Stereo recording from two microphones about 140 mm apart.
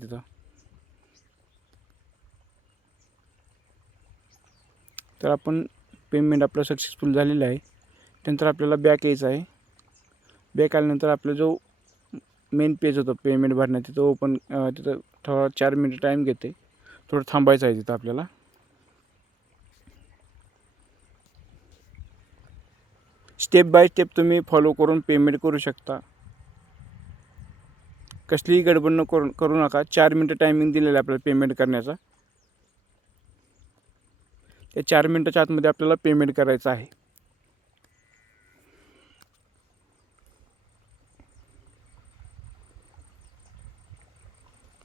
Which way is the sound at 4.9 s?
15° right (ahead or behind).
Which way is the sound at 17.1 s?
20° right (ahead or behind).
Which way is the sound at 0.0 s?
15° right (ahead or behind).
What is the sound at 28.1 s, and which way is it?
Speech, 20° right (ahead or behind).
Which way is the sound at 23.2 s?
15° right (ahead or behind).